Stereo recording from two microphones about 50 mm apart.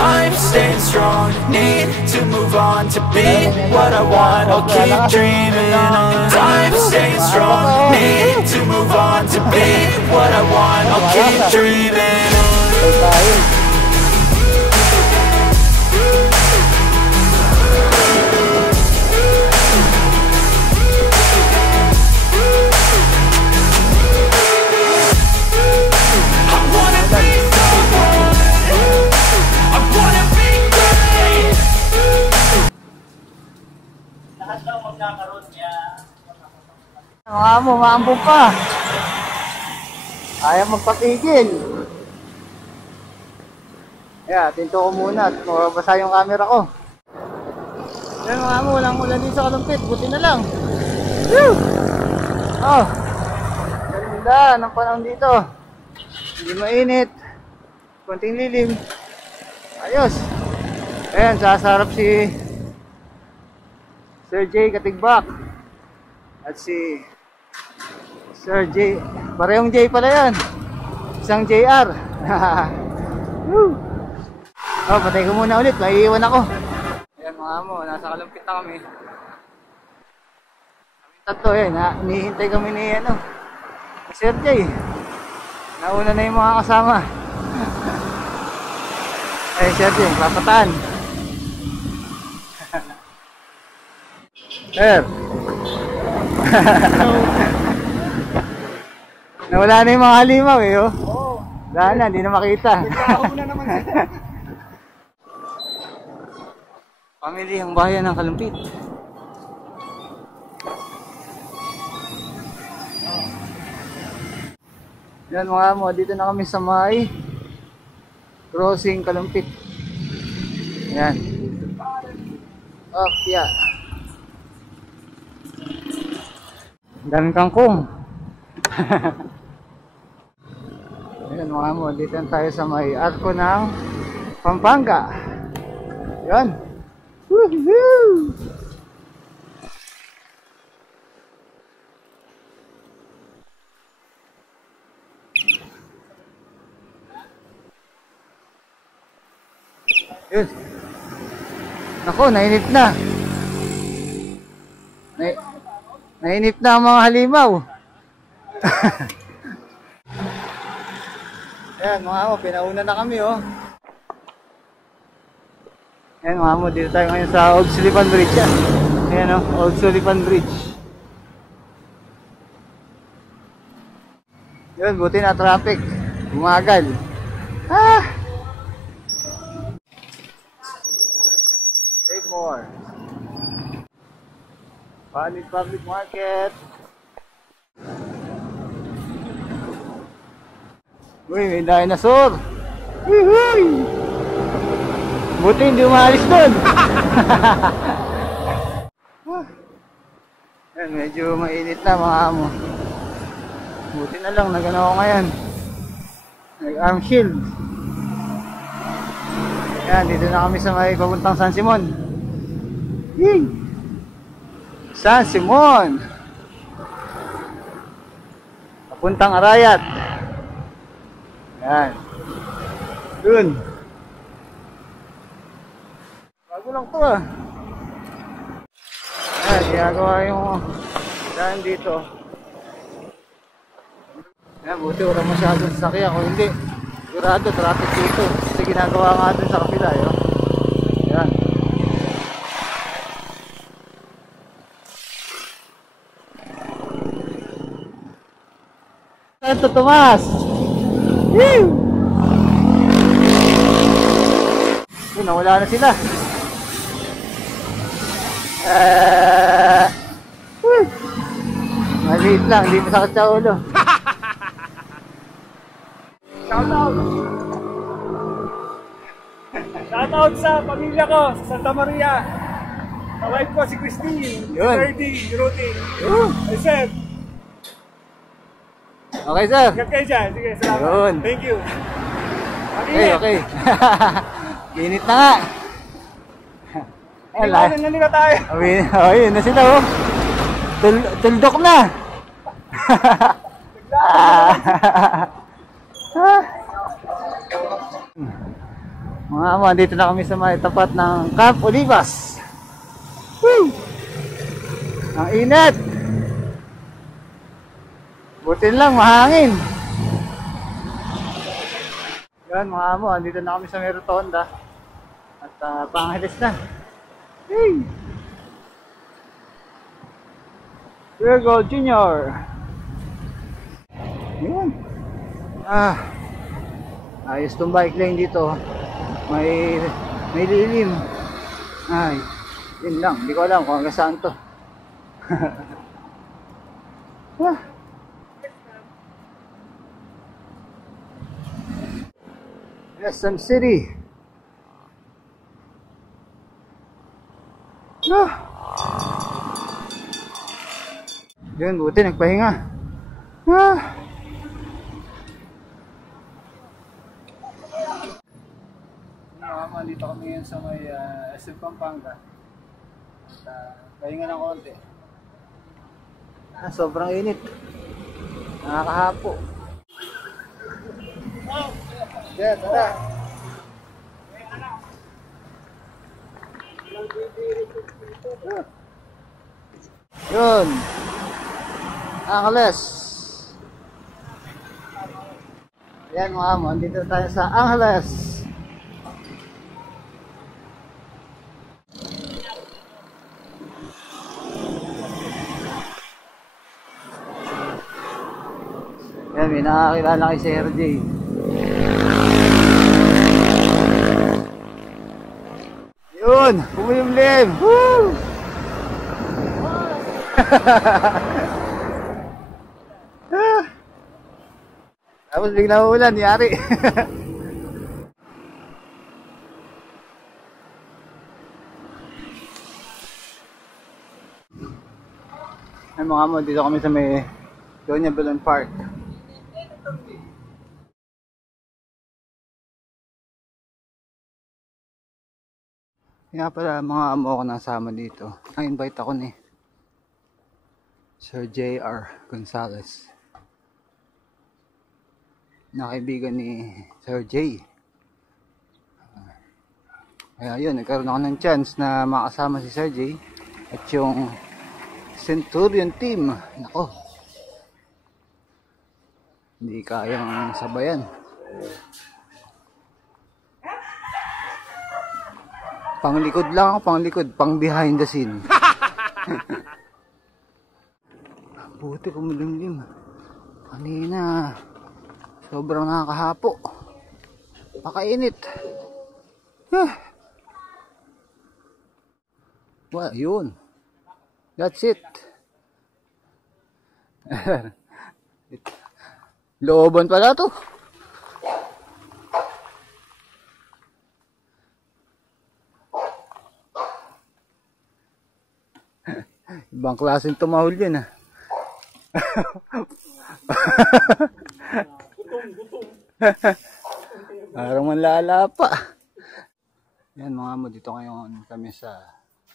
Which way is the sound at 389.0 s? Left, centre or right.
Centre.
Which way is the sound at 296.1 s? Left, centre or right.
Centre.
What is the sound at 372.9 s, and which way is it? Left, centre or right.
Music, centre.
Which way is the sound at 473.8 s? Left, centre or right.
Right.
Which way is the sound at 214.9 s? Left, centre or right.
Centre.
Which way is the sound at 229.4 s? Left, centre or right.
Centre.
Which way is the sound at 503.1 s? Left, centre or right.
Left.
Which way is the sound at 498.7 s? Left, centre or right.
Right.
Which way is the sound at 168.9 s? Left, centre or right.
Centre.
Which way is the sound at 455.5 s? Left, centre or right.
Left.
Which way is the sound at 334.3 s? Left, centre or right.
Right.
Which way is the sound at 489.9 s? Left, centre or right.
Left.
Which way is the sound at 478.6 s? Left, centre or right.
Left.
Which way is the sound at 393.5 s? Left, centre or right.
Centre.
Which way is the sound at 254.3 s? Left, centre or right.
Centre.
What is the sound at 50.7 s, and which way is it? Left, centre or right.
Vehicle, centre.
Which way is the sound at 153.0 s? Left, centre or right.
Centre.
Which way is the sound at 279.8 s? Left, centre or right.
Right.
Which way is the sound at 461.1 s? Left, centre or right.
Right.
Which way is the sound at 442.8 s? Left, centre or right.
Right.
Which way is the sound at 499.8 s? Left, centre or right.
Left.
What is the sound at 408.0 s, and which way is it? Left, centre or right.
Vehicle, centre.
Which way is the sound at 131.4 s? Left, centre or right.
Left.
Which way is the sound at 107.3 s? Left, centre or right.
Right.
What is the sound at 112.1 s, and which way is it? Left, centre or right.
Train, right.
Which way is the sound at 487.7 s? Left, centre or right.
Centre.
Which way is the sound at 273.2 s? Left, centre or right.
Right.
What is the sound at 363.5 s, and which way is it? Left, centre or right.
Speech, right.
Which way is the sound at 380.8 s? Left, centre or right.
Centre.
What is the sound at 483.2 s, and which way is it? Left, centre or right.
Speech, left.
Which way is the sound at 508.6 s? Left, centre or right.
Centre.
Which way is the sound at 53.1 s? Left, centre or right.
Centre.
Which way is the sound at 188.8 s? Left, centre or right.
Right.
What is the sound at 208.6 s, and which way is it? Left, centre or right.
Vehicle, centre.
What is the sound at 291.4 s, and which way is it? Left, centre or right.
Speech, centre.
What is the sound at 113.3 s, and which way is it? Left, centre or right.
Vehicle, right.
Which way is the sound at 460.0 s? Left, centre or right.
Right.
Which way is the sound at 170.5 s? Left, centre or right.
Centre.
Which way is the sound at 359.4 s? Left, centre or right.
Right.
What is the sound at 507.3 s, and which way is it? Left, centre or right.
Bird, right.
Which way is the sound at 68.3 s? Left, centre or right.
Centre.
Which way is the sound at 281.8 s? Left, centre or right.
Centre.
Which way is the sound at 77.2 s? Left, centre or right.
Right.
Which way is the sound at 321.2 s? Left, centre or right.
Centre.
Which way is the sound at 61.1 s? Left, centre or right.
Centre.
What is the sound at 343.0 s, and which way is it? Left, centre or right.
Speech, left.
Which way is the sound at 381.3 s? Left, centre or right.
Right.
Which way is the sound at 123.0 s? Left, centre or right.
Centre.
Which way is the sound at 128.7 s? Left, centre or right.
Centre.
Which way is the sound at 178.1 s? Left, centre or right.
Centre.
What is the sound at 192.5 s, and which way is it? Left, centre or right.
Hubbub, centre.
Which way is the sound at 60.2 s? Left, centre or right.
Centre.